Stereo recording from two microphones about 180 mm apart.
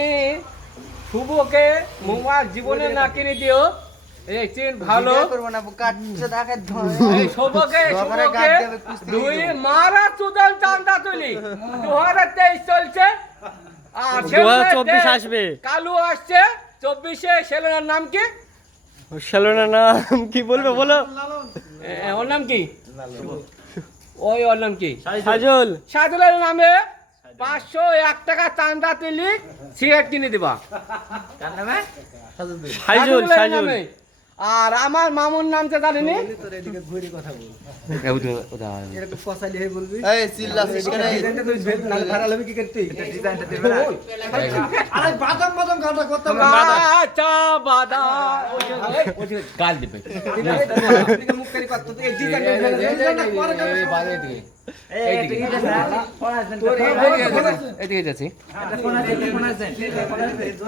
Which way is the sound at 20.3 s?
15° left (ahead or behind).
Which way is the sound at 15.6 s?
25° left (ahead or behind).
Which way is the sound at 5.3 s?
Centre (ahead or behind).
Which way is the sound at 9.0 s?
20° left (ahead or behind).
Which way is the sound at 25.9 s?
30° left (ahead or behind).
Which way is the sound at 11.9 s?
10° left (ahead or behind).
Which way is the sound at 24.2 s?
30° left (ahead or behind).